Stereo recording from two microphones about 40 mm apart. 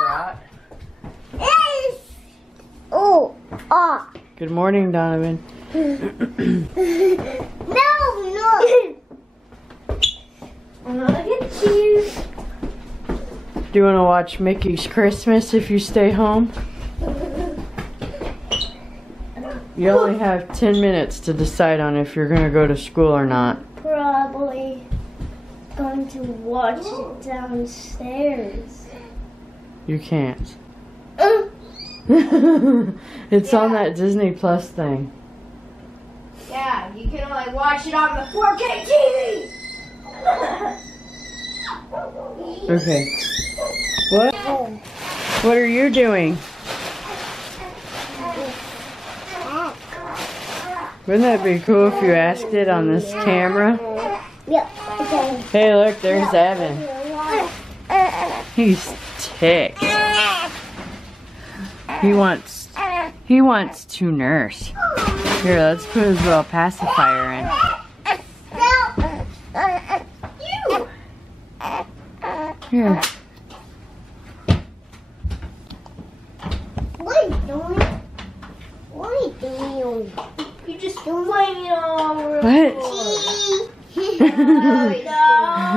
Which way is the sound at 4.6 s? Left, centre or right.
Centre.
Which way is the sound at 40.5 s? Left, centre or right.
Centre.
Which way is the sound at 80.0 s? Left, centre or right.
Centre.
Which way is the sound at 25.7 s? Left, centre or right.
Centre.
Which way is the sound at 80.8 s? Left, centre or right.
Centre.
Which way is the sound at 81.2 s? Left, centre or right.
Centre.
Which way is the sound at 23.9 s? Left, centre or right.
Centre.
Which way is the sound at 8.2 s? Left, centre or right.
Centre.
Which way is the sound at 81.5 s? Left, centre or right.
Centre.